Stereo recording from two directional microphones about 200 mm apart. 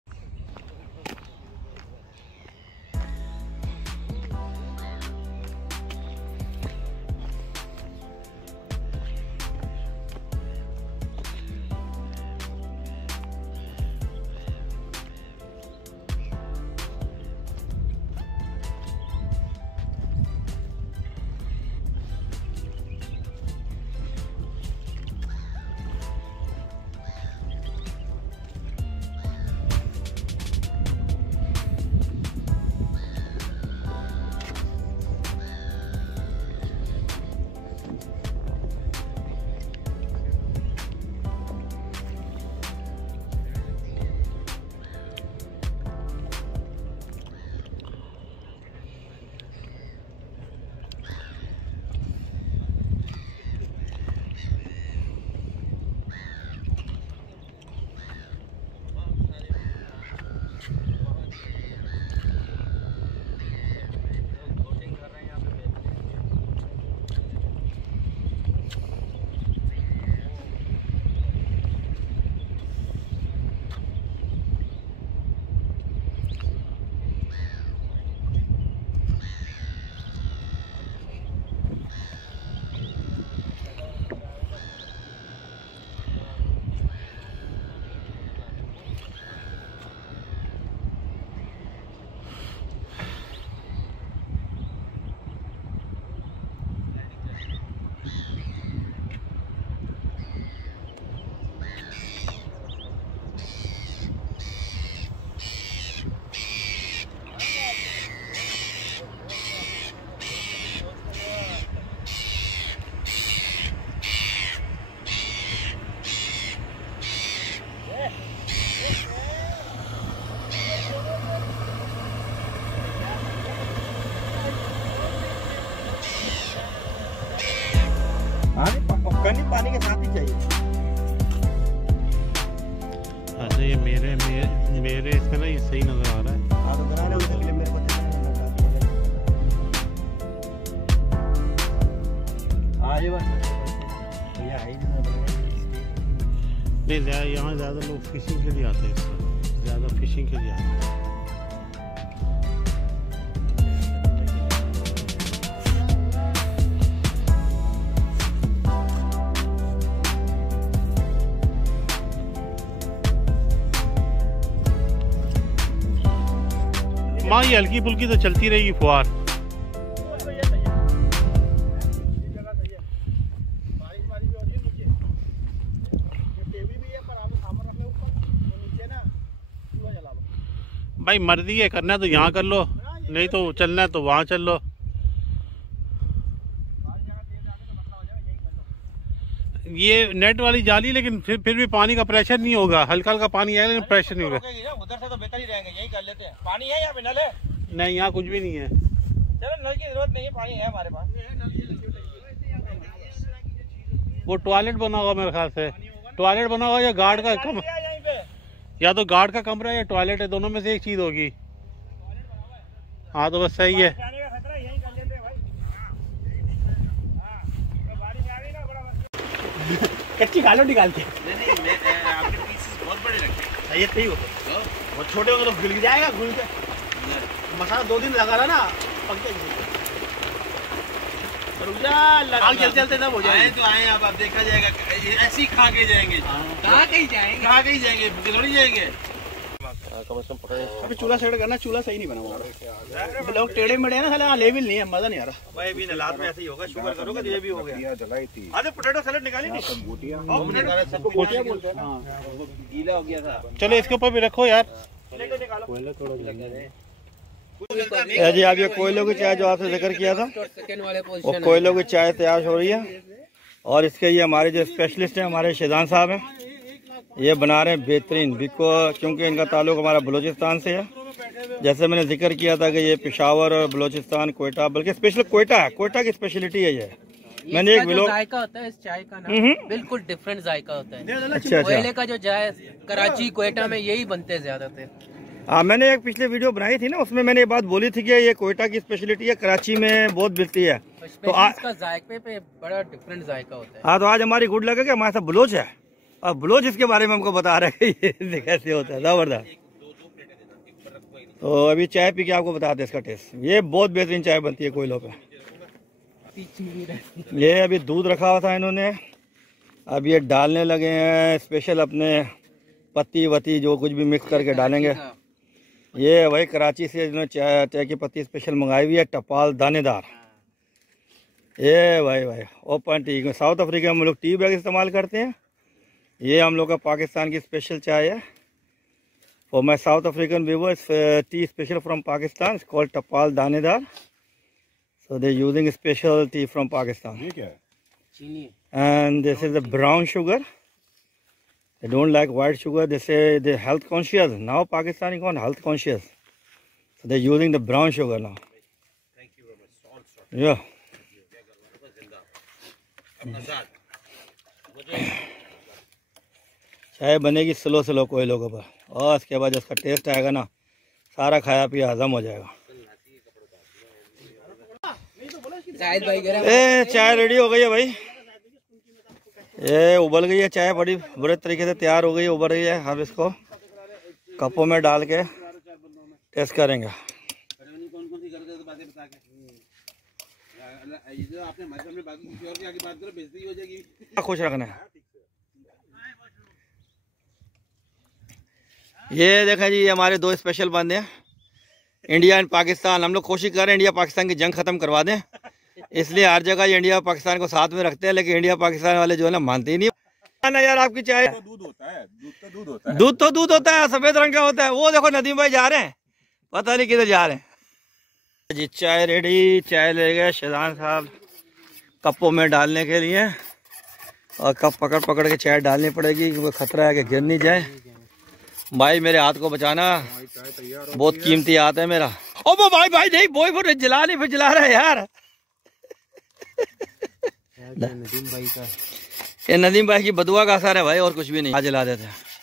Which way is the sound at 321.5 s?
10° left (ahead or behind).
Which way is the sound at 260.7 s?
50° left (ahead or behind).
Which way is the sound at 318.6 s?
5° left (ahead or behind).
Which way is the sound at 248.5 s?
15° left (ahead or behind).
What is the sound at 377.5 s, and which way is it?
Pigeon, 50° left (ahead or behind).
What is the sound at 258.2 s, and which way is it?
A man's voice, centre (ahead or behind).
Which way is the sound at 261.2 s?
5° left (ahead or behind).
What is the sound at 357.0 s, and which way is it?
A man's voice, centre (ahead or behind).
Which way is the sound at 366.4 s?
Centre (ahead or behind).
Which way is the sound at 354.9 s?
Centre (ahead or behind).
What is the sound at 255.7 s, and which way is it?
Speech, 35° right (ahead or behind).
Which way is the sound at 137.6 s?
Centre (ahead or behind).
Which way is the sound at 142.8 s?
15° left (ahead or behind).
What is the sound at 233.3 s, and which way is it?
Speech, 50° left (ahead or behind).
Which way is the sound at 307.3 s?
5° left (ahead or behind).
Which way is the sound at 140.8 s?
Centre (ahead or behind).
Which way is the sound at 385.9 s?
55° left (ahead or behind).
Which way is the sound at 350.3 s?
5° left (ahead or behind).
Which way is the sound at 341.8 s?
10° left (ahead or behind).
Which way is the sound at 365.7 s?
50° left (ahead or behind).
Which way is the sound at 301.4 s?
5° left (ahead or behind).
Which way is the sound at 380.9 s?
40° left (ahead or behind).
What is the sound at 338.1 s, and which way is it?
Speech, 15° left (ahead or behind).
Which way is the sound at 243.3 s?
45° left (ahead or behind).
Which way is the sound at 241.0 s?
45° left (ahead or behind).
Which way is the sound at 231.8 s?
25° left (ahead or behind).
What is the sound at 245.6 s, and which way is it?
Speech, 10° left (ahead or behind).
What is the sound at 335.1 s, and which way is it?
Speech, 10° left (ahead or behind).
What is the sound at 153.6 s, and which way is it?
Music, centre (ahead or behind).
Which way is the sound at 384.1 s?
5° left (ahead or behind).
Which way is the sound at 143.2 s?
Centre (ahead or behind).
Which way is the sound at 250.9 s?
30° right (ahead or behind).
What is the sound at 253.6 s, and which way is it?
A man's voice, 5° left (ahead or behind).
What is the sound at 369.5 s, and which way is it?
A man's voice, centre (ahead or behind).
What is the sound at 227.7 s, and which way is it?
Speech, 15° left (ahead or behind).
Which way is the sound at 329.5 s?
10° left (ahead or behind).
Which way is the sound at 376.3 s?
10° left (ahead or behind).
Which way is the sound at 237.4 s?
55° left (ahead or behind).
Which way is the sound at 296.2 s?
10° left (ahead or behind).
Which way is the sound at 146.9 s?
Centre (ahead or behind).